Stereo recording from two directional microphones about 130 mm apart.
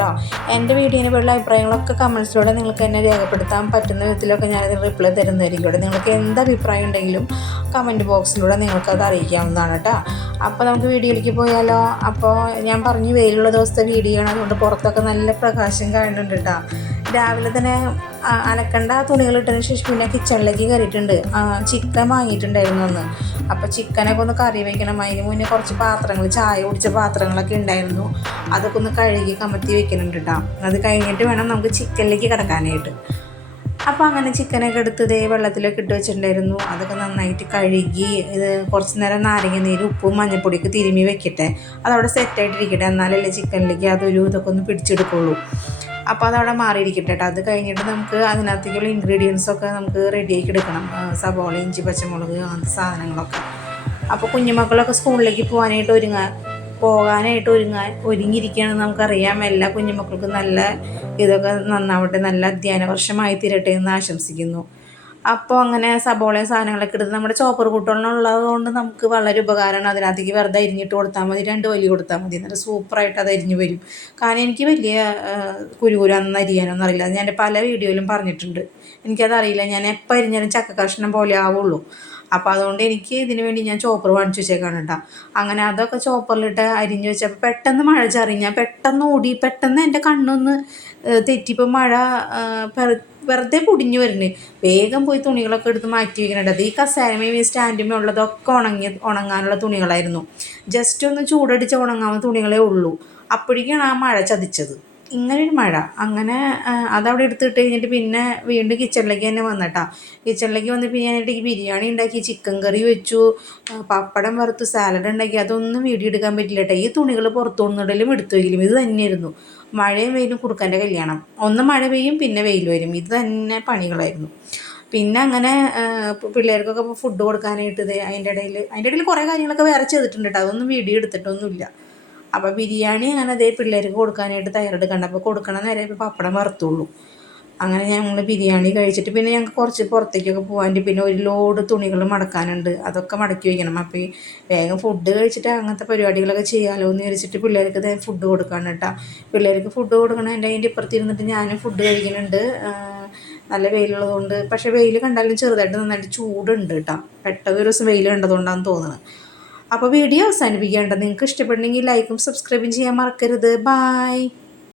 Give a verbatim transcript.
കേട്ടോ. എൻ്റെ വീഡിയോനെ പറ്റിയുള്ള അഭിപ്രായങ്ങളൊക്കെ കമൻസിലൂടെ നിങ്ങൾക്ക് എന്നെ രേഖപ്പെടുത്താൻ പറ്റുന്ന വിധത്തിലൊക്കെ ഞാനത് റിപ്ലൈ തരുന്നതായിരിക്കും. നിങ്ങൾക്ക് എന്ത് അഭിപ്രായം ഉണ്ടെങ്കിലും കമൻറ്റ് ബോക്സിലൂടെ നിങ്ങൾക്കത് അറിയിക്കാവുന്നതാണ് കേട്ടോ. അപ്പോൾ നമുക്ക് വീഡിയോയിലേക്ക് പോയാലോ. അപ്പോൾ ഞാൻ പറഞ്ഞു വെയിലുള്ള ദിവസത്തെ വീഡിയോ ആണ്, അതുകൊണ്ട് പുറത്തൊക്കെ നല്ല പ്രകാശം കാണുന്നുണ്ട് കേട്ടോ. രാവിലെ തന്നെ അലക്കണ്ട തുണികൾ ഇട്ടതിന് ശേഷം പിന്നെ കിച്ചണിലേക്ക് കയറിയിട്ടുണ്ട്. ചിക്കൻ വാങ്ങിയിട്ടുണ്ടായിരുന്നു ഒന്ന്. അപ്പോൾ ചിക്കനൊക്കെ ഒന്ന് കറി വയ്ക്കണം. അതിന് മുന്നേ കുറച്ച് പാത്രങ്ങൾ, ചായ കുടിച്ച പാത്രങ്ങളൊക്കെ ഉണ്ടായിരുന്നു, അതൊക്കെ ഒന്ന് കഴുകി കമത്തി വെക്കുന്നുണ്ട് കേട്ടോ. അത് കഴിഞ്ഞിട്ട് വേണം നമുക്ക് ചിക്കനിലേക്ക് കിടക്കാനായിട്ട്. അപ്പോൾ അങ്ങനെ ചിക്കനൊക്കെ എടുത്ത് ഇതേ വെള്ളത്തിലൊക്കെ ഇട്ട് വെച്ചിട്ടുണ്ടായിരുന്നു. അതൊക്കെ നന്നായിട്ട് കഴുകി ഇത് കുറച്ച് നേരം നാരങ്ങ നീര് ഉപ്പും മഞ്ഞൾപ്പൊടിയൊക്കെ തിരുമ്മി വെക്കട്ടെ. അതവിടെ സെറ്റായിട്ടിരിക്കട്ടെ, എന്നാലല്ലേ ചിക്കനിലേക്ക് അതൊരു ഇതൊക്കെ ഒന്ന് പിടിച്ചെടുക്കുള്ളൂ. അപ്പോൾ അതവിടെ മാറിയിരിക്കട്ടെ കേട്ടോ. അത് കഴിഞ്ഞിട്ട് നമുക്ക് അതിനകത്തേക്കുള്ള ഇൻഗ്രീഡിയൻസൊക്കെ നമുക്ക് റെഡിയാക്കി എടുക്കണം. സവോള, ഇഞ്ചി, പച്ചമുളക്, അങ്ങനത്തെ സാധനങ്ങളൊക്കെ. അപ്പോൾ കുഞ്ഞുമക്കളൊക്കെ സ്കൂളിലേക്ക് പോകാനായിട്ട് ഒരുങ്ങാൻ പോകാനായിട്ട് ഒരുങ്ങാൻ ഒരുങ്ങിയിരിക്കുകയാണെന്ന് നമുക്കറിയാം. എല്ലാ കുഞ്ഞുമക്കൾക്കും നല്ല ഇതൊക്കെ നന്നാവട്ടെ, നല്ല അധ്യയന വർഷമായി തീരട്ടെ എന്ന് ആശംസിക്കുന്നു. അപ്പോൾ അങ്ങനെ സബോളയും സാധനങ്ങളൊക്കെ എടുത്ത് നമ്മുടെ ചോപ്പർ കൂട്ടുള്ളത് കൊണ്ട് നമുക്ക് വളരെ ഉപകാരമാണ്. അതിനകത്തേക്ക് വെറുതെ അരിഞ്ഞിട്ട് കൊടുത്താൽ മതി, രണ്ട് വലിയ കൊടുത്താൽ മതി, നല്ല സൂപ്പറായിട്ട് അത് അരിഞ്ഞ് വരും. കാരണം എനിക്ക് വലിയ കുരുകുരാന്ന് അരിയാനൊന്നും അറിയില്ല. അത് ഞാൻ പല വീഡിയോയിലും പറഞ്ഞിട്ടുണ്ട്. എനിക്കതറിയില്ല, ഞാൻ എപ്പോൾ അരിഞ്ഞാലും ചക്ക കഷ്ണം പോലെ ആവുള്ളൂ. അപ്പോൾ അതുകൊണ്ട് എനിക്ക് ഇതിന് വേണ്ടി ഞാൻ ചോപ്പർ വാങ്ങിച്ചു വെച്ചേക്കാണ് കേട്ടോ. അങ്ങനെ അതൊക്കെ ചോപ്പറിലിട്ട് അരിഞ്ഞ് വെച്ചപ്പോൾ പെട്ടെന്ന് മഴ ചാറി. ഞാൻ പെട്ടെന്ന് ഓടി, പെട്ടെന്ന് എൻ്റെ കണ്ണൊന്ന് തെറ്റിപ്പോൾ മഴ വെറുതെ പൊടിഞ്ഞു വരുന്നു. വേഗം പോയി തുണികളൊക്കെ എടുത്ത് മാറ്റി വയ്ക്കുന്നുണ്ട്. അത് ഈ കസേരമേയും ഈ സ്റ്റാൻഡുമേ ഉള്ളതൊക്കെ ഉണങ്ങി ഉണങ്ങാനുള്ള തുണികളായിരുന്നു. ജസ്റ്റ് ഒന്ന് ചൂടടിച്ച് ഉണങ്ങാവുന്ന തുണികളേ ഉള്ളൂ. അപ്പോഴേക്കാണ് ആ മഴ ചതിച്ചത്, ഇങ്ങനൊരു മഴ. അങ്ങനെ അതവിടെ എടുത്തിട്ട് കഴിഞ്ഞിട്ട് പിന്നെ വീണ്ടും കിച്ചണിലേക്ക് തന്നെ വന്നിട്ടാ. കിച്ചണിലേക്ക് വന്ന് കഴിഞ്ഞിട്ട് ഈ ബിരിയാണി ഉണ്ടാക്കി, ചിക്കൻ കറി വെച്ചു, പപ്പടം വറുത്ത്, സാലഡ് ഉണ്ടാക്കി. അതൊന്നും വീഡിയോ എടുക്കാൻ പറ്റില്ല കേട്ടോ. ഈ തുണികൾ പുറത്തു കൊണ്ടിടലും എടുത്തു വയ്ക്കലും ഇത് തന്നെയായിരുന്നു. മഴയും വെയിലും കുറുക്കൻ്റെ കല്യാണം. ഒന്ന് മഴ പെയ്യും, പിന്നെ വെയിൽ വരും, ഇത് തന്നെ പണികളായിരുന്നു. പിന്നെ അങ്ങനെ പിള്ളേർക്കൊക്കെ ഫുഡ് കൊടുക്കാനായിട്ട് ഇത് അതിൻ്റെ ഇടയിൽ അതിൻ്റെ ഇടയിൽ കുറേ കാര്യങ്ങളൊക്കെ വേറെ ചെയ്തിട്ടുണ്ട് കേട്ടോ. അതൊന്നും വീഡിയോ എടുത്തിട്ടൊന്നുമില്ല. അപ്പോൾ ബിരിയാണി അങ്ങനെ അതേ പിള്ളേർക്ക് കൊടുക്കാനായിട്ട് തയ്യാറെടുക്കണ്ട. അപ്പോൾ കൊടുക്കണം നേരെ ഇപ്പോൾ പപ്പടം വറുത്തുള്ളൂ. അങ്ങനെ ഞങ്ങൾ ബിരിയാണി കഴിച്ചിട്ട് പിന്നെ ഞങ്ങൾക്ക് കുറച്ച് പുറത്തേക്കൊക്കെ പോകാൻ, പിന്നെ ഒരു ലോഡ് തുണികൾ മടക്കാനുണ്ട്, അതൊക്കെ മടക്കി വയ്ക്കണം. അപ്പോൾ ഈ വേഗം ഫുഡ് കഴിച്ചിട്ട് അങ്ങനത്തെ പരിപാടികളൊക്കെ ചെയ്യാമല്ലോ എന്ന് വിചാരിച്ചിട്ട് പിള്ളേർക്ക് ഫുഡ് കൊടുക്കാണ് കേട്ടോ. പിള്ളേർക്ക് ഫുഡ് കൊടുക്കണം. എൻ്റെ അതിൻ്റെ ഇപ്പുറത്തിരുന്നിട്ട് ഞാനും ഫുഡ് കഴിക്കുന്നുണ്ട്. നല്ല വെയിലുള്ളതുകൊണ്ട്. പക്ഷേ വെയിൽ കണ്ടാലും ചെറുതായിട്ട് നന്നായിട്ട് ചൂടുണ്ട് കേട്ടോ. പെട്ടെന്ന് ഒരു ദിവസം വെയിൽ കണ്ടതുകൊണ്ടാണെന്ന് തോന്നുന്നത്. അപ്പോൾ വീഡിയോ അവസാനിപ്പിക്കേണ്ട. നിങ്ങൾക്ക് ഇഷ്ടപ്പെടണമെങ്കിൽ ലൈക്കും സബ്സ്ക്രൈബും ചെയ്യാൻ മറക്കരുത്. ബായ്.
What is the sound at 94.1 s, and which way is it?
A woman's voice, 25° left (ahead or behind).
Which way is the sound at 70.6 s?
30° left (ahead or behind).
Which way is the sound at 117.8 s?
20° left (ahead or behind).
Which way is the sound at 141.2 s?
20° left (ahead or behind).